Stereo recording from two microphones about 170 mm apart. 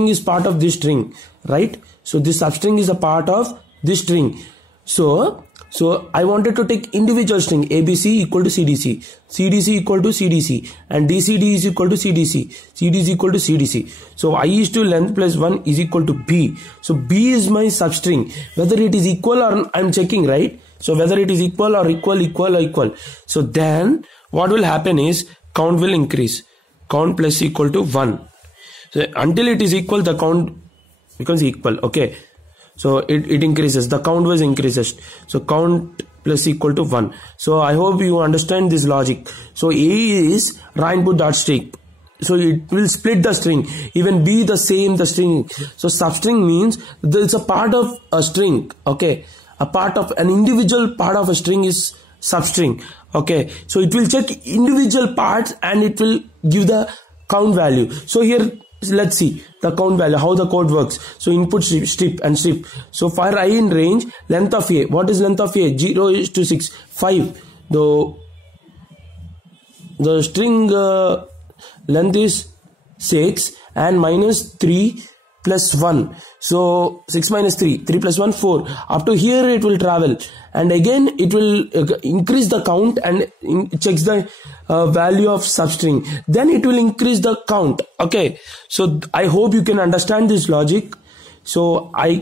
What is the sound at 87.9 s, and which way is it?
Speech, 5° right (ahead or behind).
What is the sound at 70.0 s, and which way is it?
Speech, 25° right (ahead or behind).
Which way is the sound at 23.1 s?
10° right (ahead or behind).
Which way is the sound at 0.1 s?
25° right (ahead or behind).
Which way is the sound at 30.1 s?
15° right (ahead or behind).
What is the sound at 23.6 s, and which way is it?
A man's voice, centre (ahead or behind).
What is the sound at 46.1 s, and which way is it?
Speech, 20° right (ahead or behind).